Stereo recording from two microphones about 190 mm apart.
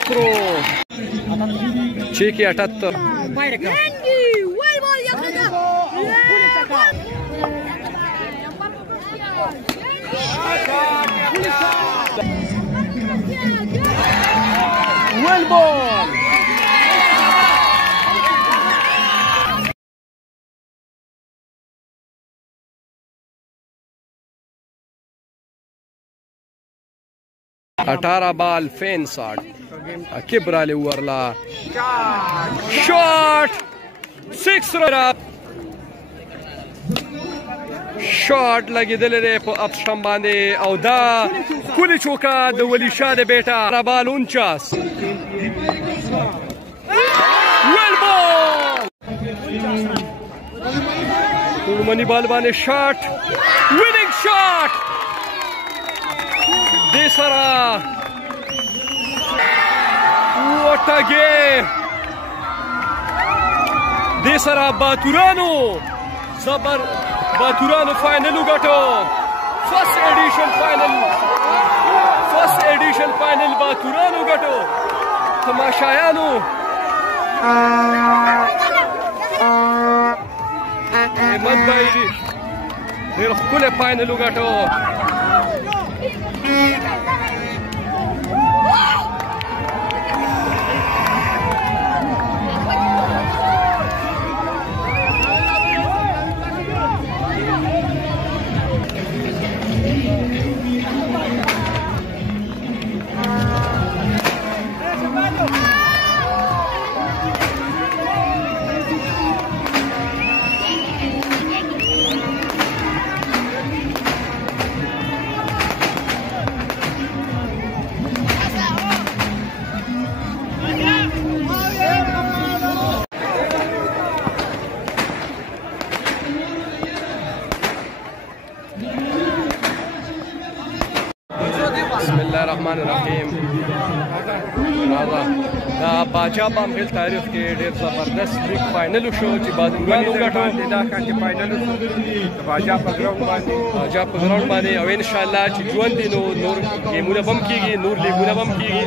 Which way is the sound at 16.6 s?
55° right (ahead or behind).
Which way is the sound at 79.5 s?
30° left (ahead or behind).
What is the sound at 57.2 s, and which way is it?
Speech, 10° right (ahead or behind).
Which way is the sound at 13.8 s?
55° right (ahead or behind).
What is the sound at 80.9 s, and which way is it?
Music, 55° right (ahead or behind).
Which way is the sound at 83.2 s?
15° right (ahead or behind).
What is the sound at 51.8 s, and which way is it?
Speech, 10° right (ahead or behind).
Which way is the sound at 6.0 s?
30° left (ahead or behind).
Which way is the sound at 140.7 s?
15° right (ahead or behind).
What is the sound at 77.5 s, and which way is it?
Speech, centre (ahead or behind).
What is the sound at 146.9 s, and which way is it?
A man's voice, 5° right (ahead or behind).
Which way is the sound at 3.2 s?
70° right (ahead or behind).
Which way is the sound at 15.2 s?
20° right (ahead or behind).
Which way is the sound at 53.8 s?
5° right (ahead or behind).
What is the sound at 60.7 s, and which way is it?
Speech, 10° right (ahead or behind).